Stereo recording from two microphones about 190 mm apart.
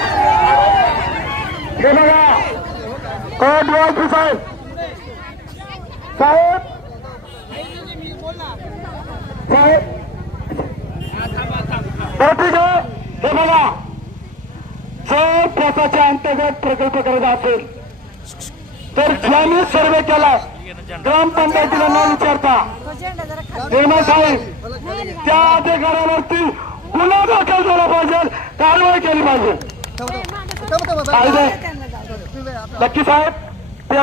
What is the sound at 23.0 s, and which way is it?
Speech, 15° right (ahead or behind).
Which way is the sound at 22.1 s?
40° right (ahead or behind).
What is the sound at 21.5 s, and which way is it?
Speech, 15° right (ahead or behind).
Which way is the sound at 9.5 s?
55° left (ahead or behind).